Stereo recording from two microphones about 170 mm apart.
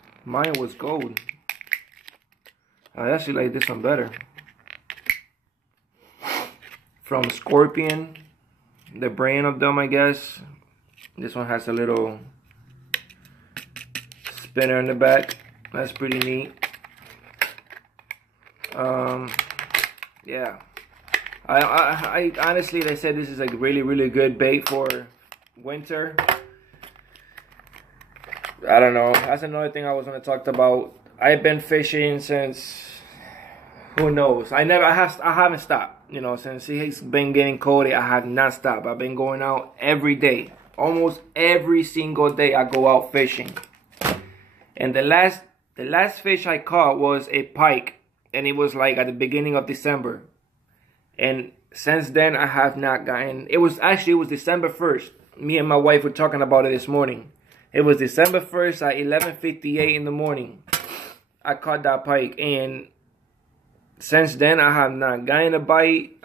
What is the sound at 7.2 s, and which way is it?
Speech, 10° left (ahead or behind).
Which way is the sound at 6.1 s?
20° left (ahead or behind).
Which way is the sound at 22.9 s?
15° left (ahead or behind).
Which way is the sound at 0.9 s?
5° right (ahead or behind).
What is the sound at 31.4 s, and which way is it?
Speech, 60° right (ahead or behind).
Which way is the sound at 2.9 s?
15° left (ahead or behind).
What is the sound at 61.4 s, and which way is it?
Speech, 15° left (ahead or behind).